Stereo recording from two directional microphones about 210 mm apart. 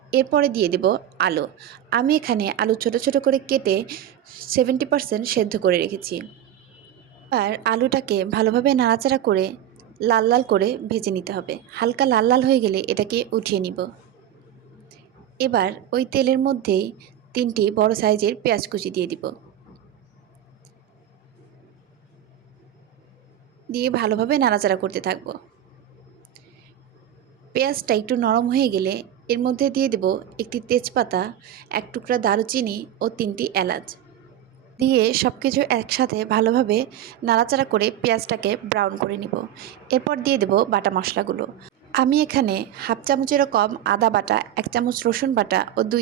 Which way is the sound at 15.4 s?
50° right (ahead or behind).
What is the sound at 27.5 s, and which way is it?
A woman's voice, 45° right (ahead or behind).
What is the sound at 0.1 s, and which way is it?
A woman's voice, 45° right (ahead or behind).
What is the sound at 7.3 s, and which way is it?
A woman's voice, 50° right (ahead or behind).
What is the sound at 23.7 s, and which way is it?
A woman's voice, 45° right (ahead or behind).